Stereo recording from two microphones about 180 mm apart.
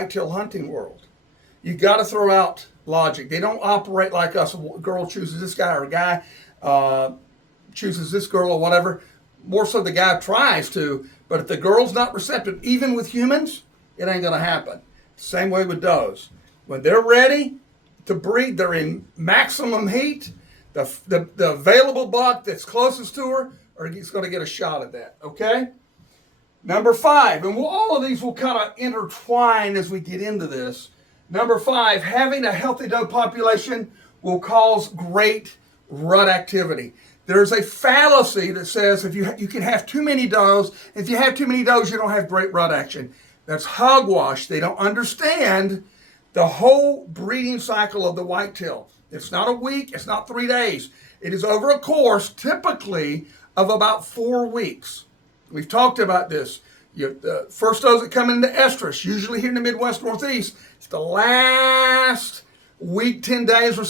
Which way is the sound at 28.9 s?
15° right (ahead or behind).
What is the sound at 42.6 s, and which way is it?
Speech, 15° right (ahead or behind).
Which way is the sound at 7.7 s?
20° right (ahead or behind).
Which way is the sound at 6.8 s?
60° right (ahead or behind).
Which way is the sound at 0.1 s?
15° right (ahead or behind).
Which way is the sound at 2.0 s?
15° right (ahead or behind).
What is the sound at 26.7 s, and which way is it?
Speech, 15° right (ahead or behind).